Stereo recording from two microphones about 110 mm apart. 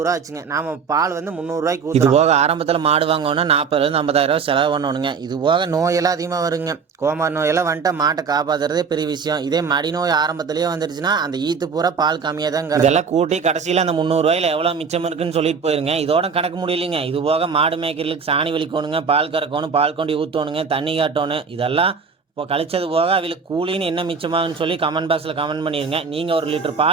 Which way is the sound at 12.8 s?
90° right.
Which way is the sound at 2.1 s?
80° right.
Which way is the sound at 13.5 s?
85° right.